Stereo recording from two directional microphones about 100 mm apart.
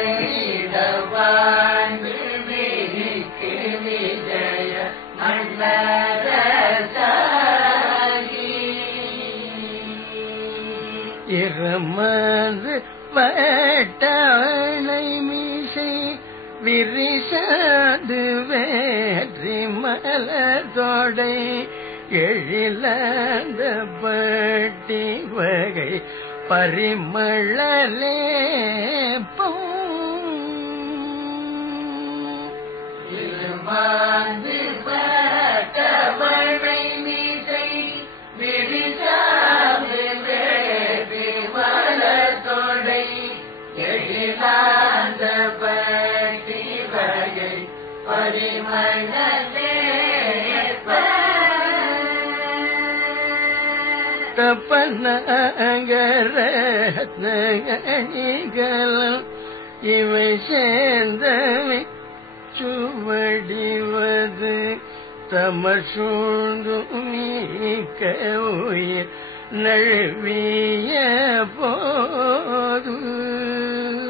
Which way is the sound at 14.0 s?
30° right (ahead or behind).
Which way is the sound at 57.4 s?
35° right (ahead or behind).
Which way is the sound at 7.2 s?
35° right (ahead or behind).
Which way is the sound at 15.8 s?
30° right (ahead or behind).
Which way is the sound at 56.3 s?
25° right (ahead or behind).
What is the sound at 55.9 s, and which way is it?
Carnatic music, 40° right (ahead or behind).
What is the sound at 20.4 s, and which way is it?
Music, 25° right (ahead or behind).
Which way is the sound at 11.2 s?
30° right (ahead or behind).